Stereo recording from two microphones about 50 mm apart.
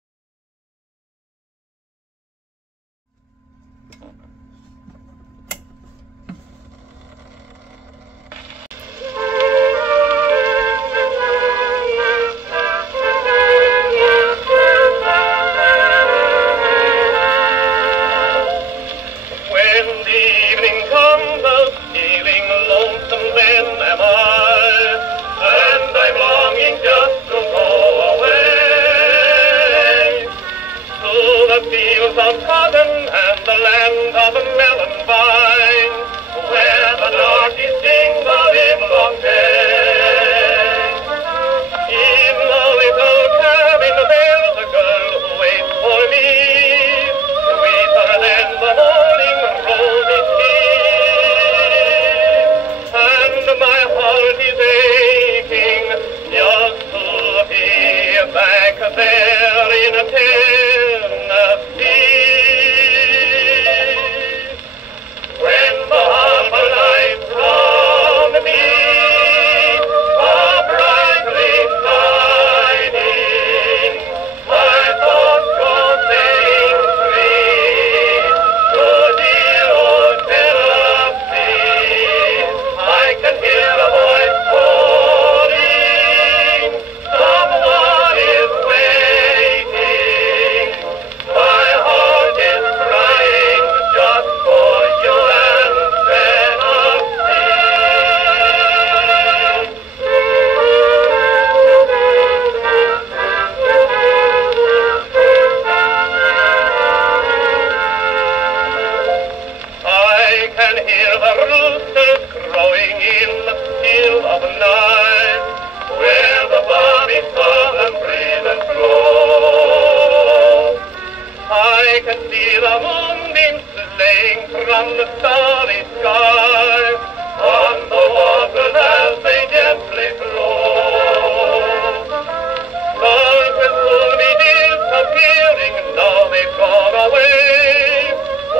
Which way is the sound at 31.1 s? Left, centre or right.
Right.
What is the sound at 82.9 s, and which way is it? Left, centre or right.
Music, right.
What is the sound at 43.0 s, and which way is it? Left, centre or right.
Music, right.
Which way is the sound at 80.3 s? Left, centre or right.
Right.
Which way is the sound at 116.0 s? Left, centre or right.
Right.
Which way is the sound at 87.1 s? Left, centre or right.
Right.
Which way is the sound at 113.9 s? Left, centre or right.
Right.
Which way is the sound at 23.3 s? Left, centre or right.
Right.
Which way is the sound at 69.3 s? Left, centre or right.
Right.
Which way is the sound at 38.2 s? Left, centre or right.
Right.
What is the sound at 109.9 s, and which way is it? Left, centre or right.
Music, right.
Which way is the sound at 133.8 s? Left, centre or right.
Right.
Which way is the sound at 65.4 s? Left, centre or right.
Right.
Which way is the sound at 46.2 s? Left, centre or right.
Right.